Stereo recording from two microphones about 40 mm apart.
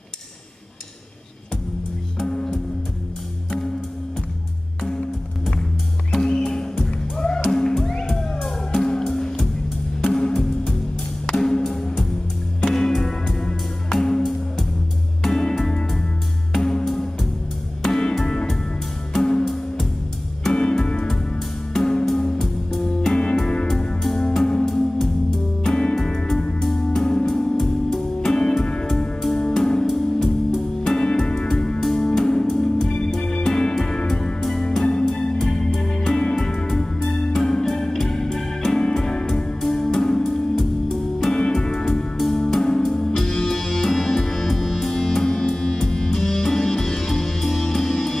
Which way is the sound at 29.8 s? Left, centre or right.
Centre.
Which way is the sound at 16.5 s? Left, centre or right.
Centre.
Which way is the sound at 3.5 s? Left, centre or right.
Centre.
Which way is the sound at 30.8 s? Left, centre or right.
Centre.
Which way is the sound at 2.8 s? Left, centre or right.
Centre.